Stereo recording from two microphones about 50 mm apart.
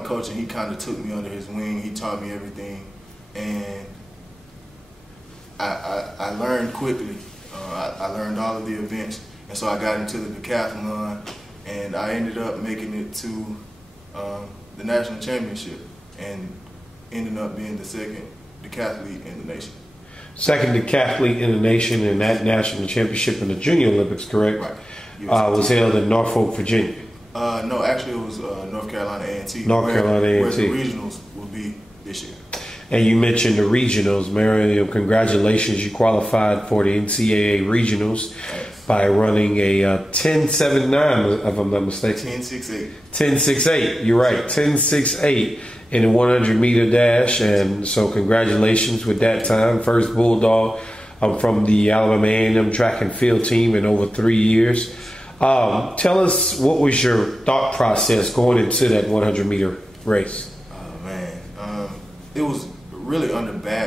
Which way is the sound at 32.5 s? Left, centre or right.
Centre.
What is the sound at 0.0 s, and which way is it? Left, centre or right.
A man's voice, centre.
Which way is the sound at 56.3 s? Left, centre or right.
Centre.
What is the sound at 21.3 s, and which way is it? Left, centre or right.
Speech, centre.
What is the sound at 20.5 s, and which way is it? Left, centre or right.
A man's voice, centre.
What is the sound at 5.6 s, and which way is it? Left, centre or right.
A man's voice, centre.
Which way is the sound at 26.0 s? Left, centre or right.
Centre.